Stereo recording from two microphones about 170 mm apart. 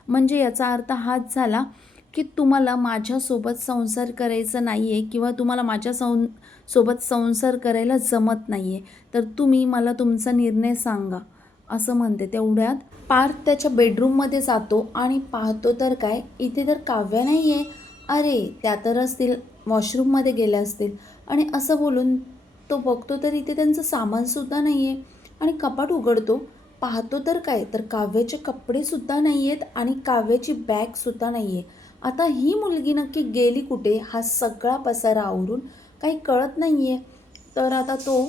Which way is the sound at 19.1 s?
20° left (ahead or behind).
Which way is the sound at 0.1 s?
10° left (ahead or behind).